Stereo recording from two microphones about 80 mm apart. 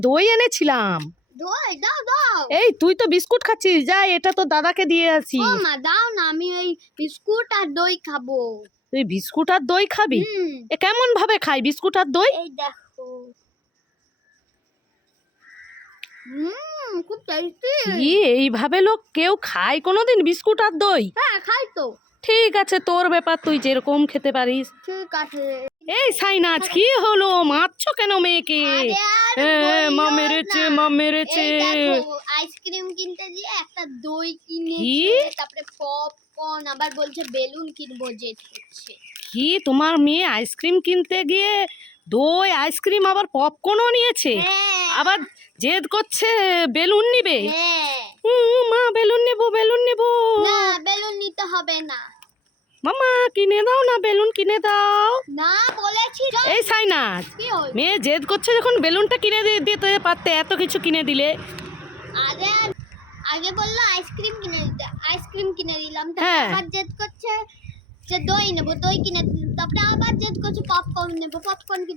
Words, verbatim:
দই এনেছিলাম। দই দাও দাও। এই তুই তো বিস্কুট খাচ্ছিস, যা এটা তো দাদাকে দিয়ে আসি। ও মা দাও না, আমি এই বিস্কুট আর দই খাবো। তুই বিস্কুট আর দই খাবি? এ কেমন ভাবে খাই বিস্কুট আর দই? এই দেখো। হুম খুব টেস্টি। কি এইভাবে লোক কেউ খায় কোনোদিন বিস্কুট আর দই? হ্যাঁ খাই তো। ঠিক আছে তোর ব্যাপার, তুই যেরকম খেতে পারিস। ঠিক আছে। এই সাইনাজ কি হলো, মারছো কেন মেয়েকে? মা মেরেছে মা মেরেছে। আইসক্রিম কিনতে গিয়ে একটা দই কিনেছে, তারপরে পপকর্ন, আবার বলছে বেলুন কিনবো যেছে। কি তোমার মেয়ে আইসক্রিম কিনতে গিয়ে দই আইসক্রিম আবার পপকর্নও নিয়েছে? আবার জেদ করছে বেলুন নিবে। মা বেলুন নেবো বেলুন নেবো। না বেলুন নিতে হবে না। মামা কিনে দাও না, বেলুন কিনে দাও না বলেছি। এই সাইনাজ মেয়ে জেদ করছে যখন বেলুনটা কিনে দিতে পারতে, এত কিছু কিনে দিলে। আগে আগে বললো আইসক্রিম কিনে দিতে, আইসক্রিম কিনে দিলাম। তারপর জেদ করছে যে দই নেবো, দই কিনে দিলাম। তারপরে আবার জেদ করছে পপকর্ন নেবো, পপকর্ন কিনে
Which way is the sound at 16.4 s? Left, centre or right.
Right.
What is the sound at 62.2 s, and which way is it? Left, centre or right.
Children playing, right.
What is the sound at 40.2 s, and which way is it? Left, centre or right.
Speech, centre.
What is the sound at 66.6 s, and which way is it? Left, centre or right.
Child singing, right.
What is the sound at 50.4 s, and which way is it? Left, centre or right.
Child singing, right.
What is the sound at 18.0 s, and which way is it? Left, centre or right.
Speech, centre.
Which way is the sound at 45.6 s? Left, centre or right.
Centre.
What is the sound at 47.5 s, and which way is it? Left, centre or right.
A child's voice, right.